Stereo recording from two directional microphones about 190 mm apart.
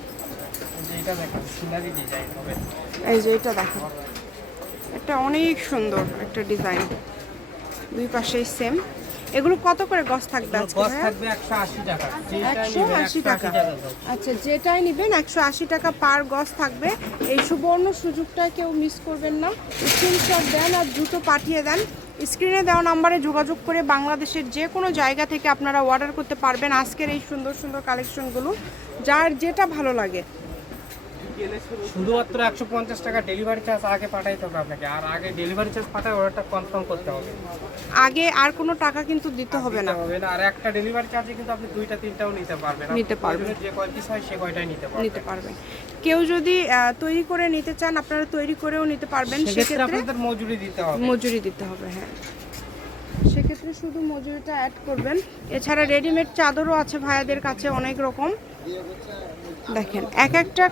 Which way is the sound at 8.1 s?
Centre (ahead or behind).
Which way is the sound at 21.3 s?
15° left (ahead or behind).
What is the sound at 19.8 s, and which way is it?
Speech, 60° left (ahead or behind).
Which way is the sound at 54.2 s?
20° left (ahead or behind).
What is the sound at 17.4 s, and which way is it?
Speech, 25° left (ahead or behind).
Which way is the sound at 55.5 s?
5° left (ahead or behind).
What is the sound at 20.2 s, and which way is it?
Speech, 55° left (ahead or behind).